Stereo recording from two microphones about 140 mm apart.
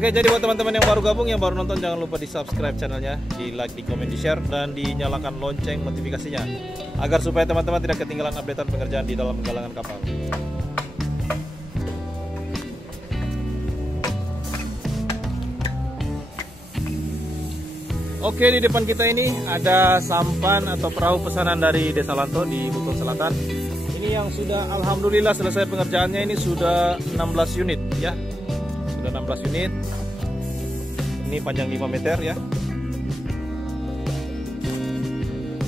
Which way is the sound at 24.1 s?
35° right (ahead or behind).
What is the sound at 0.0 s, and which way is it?
Speech, 10° right (ahead or behind).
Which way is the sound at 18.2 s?
10° right (ahead or behind).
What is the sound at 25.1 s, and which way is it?
Speech, 10° right (ahead or behind).